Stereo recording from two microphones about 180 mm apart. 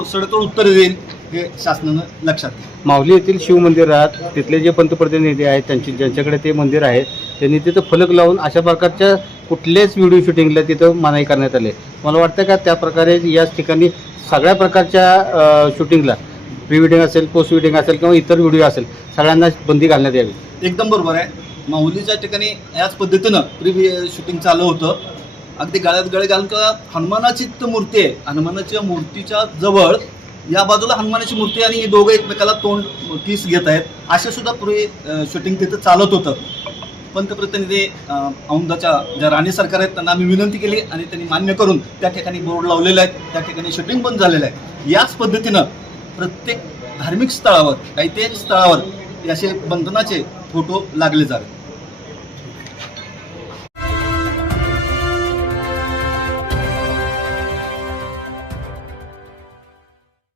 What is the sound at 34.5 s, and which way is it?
Speech, 5° right (ahead or behind).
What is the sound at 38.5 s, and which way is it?
Speech, 5° right (ahead or behind).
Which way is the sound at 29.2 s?
5° right (ahead or behind).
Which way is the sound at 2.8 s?
5° left (ahead or behind).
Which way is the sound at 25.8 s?
Centre (ahead or behind).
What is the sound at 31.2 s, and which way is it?
A man's voice, 25° left (ahead or behind).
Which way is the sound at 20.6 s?
Centre (ahead or behind).